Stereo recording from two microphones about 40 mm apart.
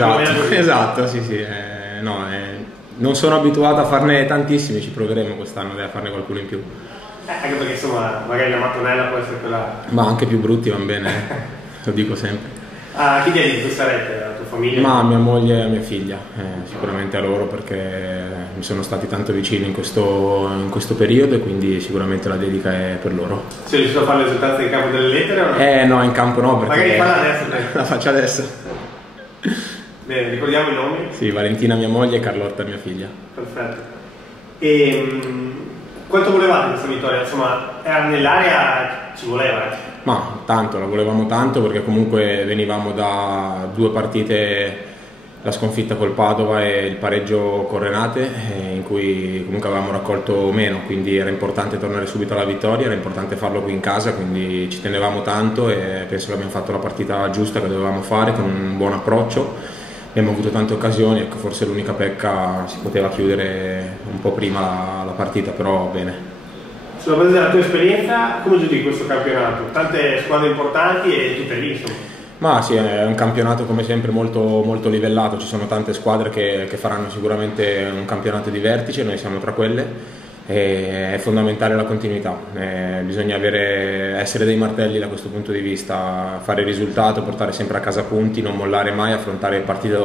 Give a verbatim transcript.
Esatto, esatto, sì, sì. Eh, no, eh, non sono abituato a farne tantissimi, ci proveremo quest'anno a farne qualcuno in più. Eh, anche perché insomma, magari la mattonella può essere quella... Ma anche più brutti vanno bene, eh. Lo dico sempre. Ah, chi dedichi questa rete? La tua famiglia? Ma mia moglie e mia figlia, eh, sicuramente a loro perché mi sono stati tanto vicini in questo, in questo periodo e quindi sicuramente la dedica è per loro. Sei riuscito a fare l'esultanza in campo delle lettere o no? Eh no, in campo no, perché... Magari falla adesso. Dai. La faccio adesso. Bene, ricordiamo i nomi? Sì, Valentina mia moglie e Carlotta mia figlia. Perfetto. E mh, quanto volevate questa vittoria? Insomma, era nell'area, ci voleva? Eh? Ma tanto, la volevamo tanto perché comunque venivamo da due partite, la sconfitta col Padova e il pareggio con Renate, in cui comunque avevamo raccolto meno, quindi era importante tornare subito alla vittoria, era importante farlo qui in casa, quindi ci tenevamo tanto e penso che abbiamo fatto la partita giusta che dovevamo fare con un buon approccio. Abbiamo avuto tante occasioni, ecco, forse l'unica pecca si poteva chiudere un po' prima la, la partita, però bene. Sulla base della tua esperienza, come giudichi questo campionato? Tante squadre importanti e tutte lì, insomma. Ma sì, è un campionato come sempre molto, molto livellato, ci sono tante squadre che, che faranno sicuramente un campionato di vertice, noi siamo tra quelle, e è fondamentale la continuità, e bisogna avere, essere dei martelli da questo punto di vista, fare il risultato, portare sempre a casa punti, non mollare mai, affrontare partite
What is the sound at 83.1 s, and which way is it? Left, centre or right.
A man's voice, right.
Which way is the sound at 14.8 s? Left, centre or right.
Right.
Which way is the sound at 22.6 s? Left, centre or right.
Right.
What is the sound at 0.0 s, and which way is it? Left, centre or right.
A man's voice, right.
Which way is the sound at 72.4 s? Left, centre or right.
Right.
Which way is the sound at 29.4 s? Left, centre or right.
Right.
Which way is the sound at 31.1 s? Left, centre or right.
Right.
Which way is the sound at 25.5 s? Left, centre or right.
Right.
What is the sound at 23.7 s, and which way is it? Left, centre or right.
A man's voice, centre.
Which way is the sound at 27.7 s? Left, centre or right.
Right.